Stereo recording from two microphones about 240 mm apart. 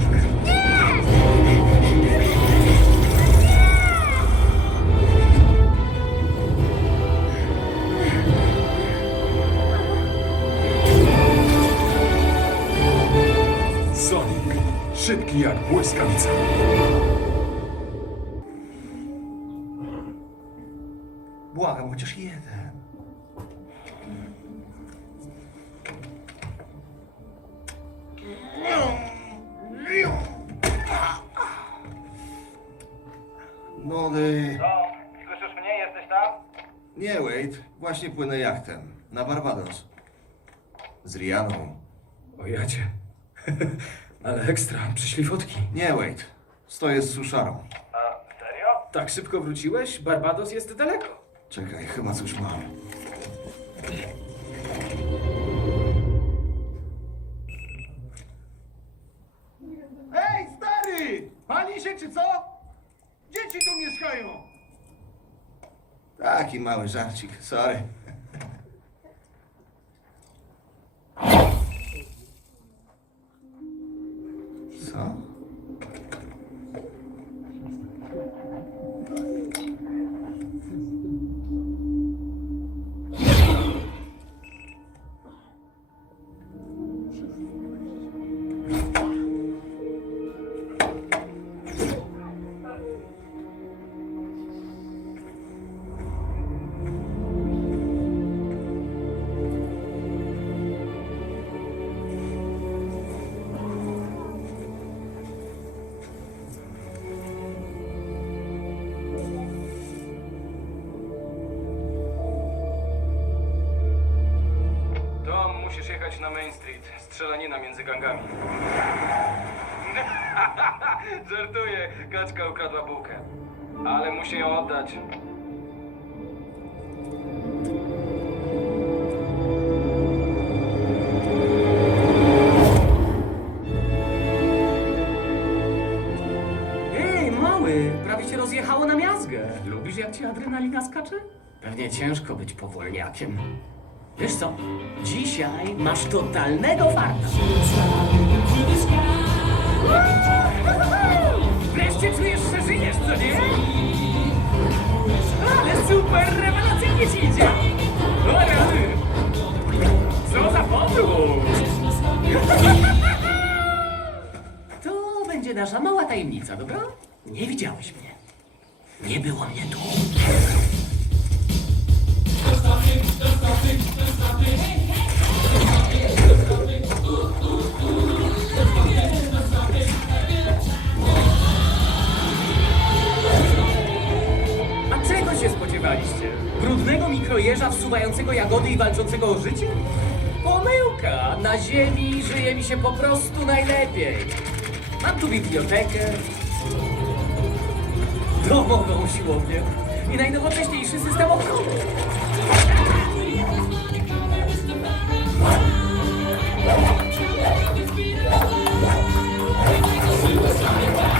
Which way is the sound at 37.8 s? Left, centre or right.
Left.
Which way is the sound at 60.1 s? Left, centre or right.
Left.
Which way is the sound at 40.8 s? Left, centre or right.
Left.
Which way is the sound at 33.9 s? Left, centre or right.
Left.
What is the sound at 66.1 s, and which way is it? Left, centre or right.
A man's voice, left.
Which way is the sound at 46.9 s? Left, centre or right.
Left.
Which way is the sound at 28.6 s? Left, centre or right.
Left.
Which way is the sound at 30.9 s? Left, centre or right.
Left.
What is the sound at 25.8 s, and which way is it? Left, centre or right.
Sewing machine, left.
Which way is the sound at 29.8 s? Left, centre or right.
Left.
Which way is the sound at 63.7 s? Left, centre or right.
Left.